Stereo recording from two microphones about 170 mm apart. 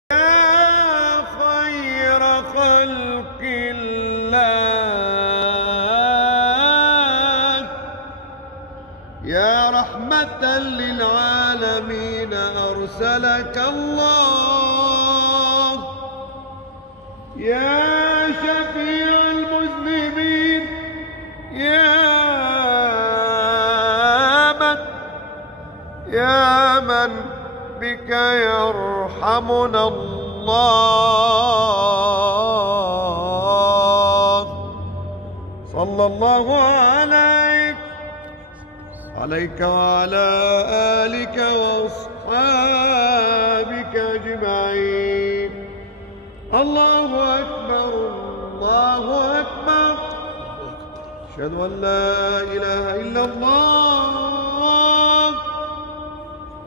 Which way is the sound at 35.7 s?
35° left (ahead or behind).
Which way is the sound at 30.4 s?
Centre (ahead or behind).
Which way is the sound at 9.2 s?
50° left (ahead or behind).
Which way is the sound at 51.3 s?
75° left (ahead or behind).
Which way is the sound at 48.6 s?
65° left (ahead or behind).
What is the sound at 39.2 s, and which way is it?
Music, 60° left (ahead or behind).